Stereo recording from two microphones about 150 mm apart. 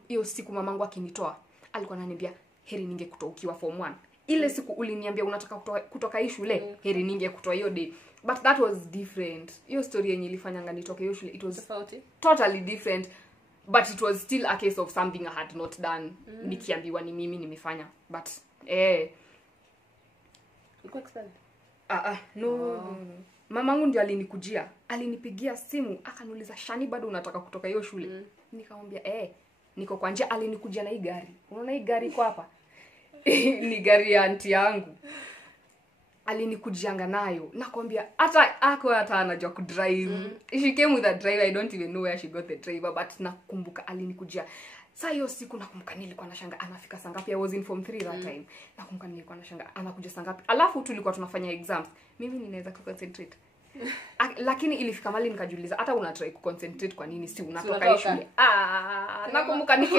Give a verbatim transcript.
Hiyo siku mamangu akinitoa alikuwa ananiambia heri ningekutoa ukiwa form one. Ile siku uliniambia unataka kutoka, kutoka hii shule, mm. heri ningekutoa hiyo day. But that was different. Hiyo story yenye ilifanyanga nitoke hiyo shule, it was Defaulty. totally different. But it was still a case of something I had not done. Mm. Nikiambiwa ni mimi nimefanya. But eh uko expelled? Ah ah no. Oh. Mamangu ndio alinikujia. Alinipigia simu akaniuliza Shani bado unataka kutoka hiyo shule? Mm. Nikamwambia eh niko kwa nje. Alinikujia na hii gari. Unaona hii gari iko hapa? Ni gari ya aunti yangu. Alinikujianga nayo. Nakwambia hata ako hata anajua kudrive. Mm. She came with a driver. I don't even know where she got the driver, but nakumbuka alinikujia. Saa hiyo siku nakumbuka nilikuwa nashanga anafika saa ngapi. I was in form three that mm. time. Nakumbuka nilikuwa nashanga anakuja saa ngapi. Alafu tulikuwa tunafanya exams. Mimi ninaweza kuconcentrate. Lakini ilifika mali nikajiuliza hata una try kuconcentrate kwa nini si unatoka shule. Ah, nakumbuka niki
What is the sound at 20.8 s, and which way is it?
Speech, 25° right (ahead or behind).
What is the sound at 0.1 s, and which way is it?
Speech, 5° left (ahead or behind).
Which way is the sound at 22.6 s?
25° right (ahead or behind).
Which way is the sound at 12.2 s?
10° left (ahead or behind).